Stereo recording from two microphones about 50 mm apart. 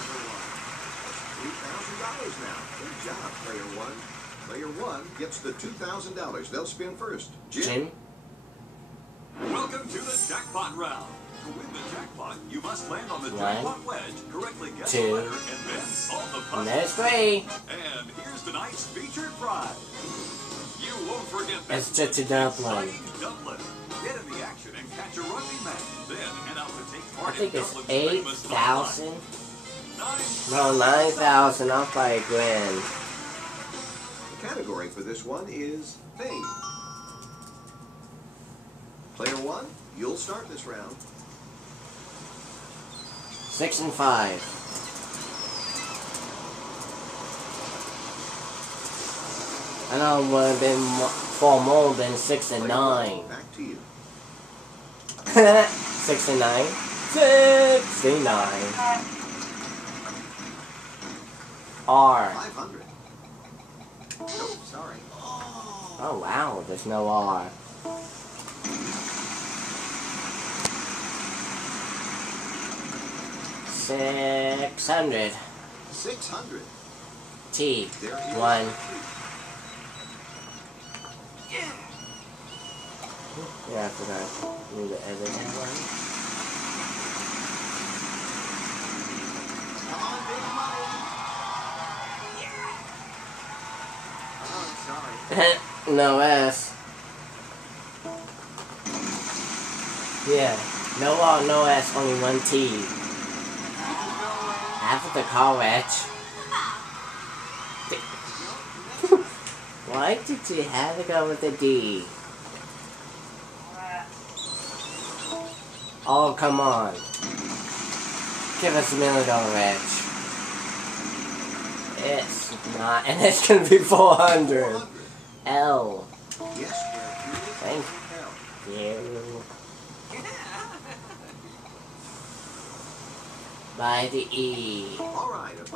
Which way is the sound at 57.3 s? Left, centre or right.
Right.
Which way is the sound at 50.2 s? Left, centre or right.
Centre.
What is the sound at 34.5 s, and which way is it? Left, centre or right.
Speech, centre.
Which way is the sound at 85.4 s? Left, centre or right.
Centre.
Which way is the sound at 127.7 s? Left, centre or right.
Centre.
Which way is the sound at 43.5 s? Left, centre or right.
Right.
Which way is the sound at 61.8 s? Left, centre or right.
Centre.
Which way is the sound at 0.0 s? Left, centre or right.
Centre.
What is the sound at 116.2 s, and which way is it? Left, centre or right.
Speech, right.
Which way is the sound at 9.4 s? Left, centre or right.
Centre.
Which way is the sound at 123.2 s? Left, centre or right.
Right.